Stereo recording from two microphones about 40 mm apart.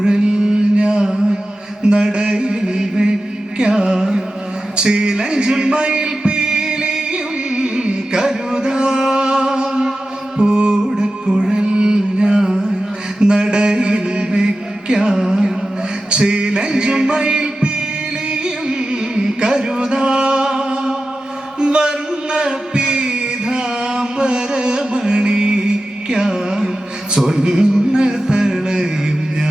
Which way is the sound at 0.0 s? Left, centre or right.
Centre.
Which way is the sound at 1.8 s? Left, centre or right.
Right.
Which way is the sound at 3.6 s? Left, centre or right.
Right.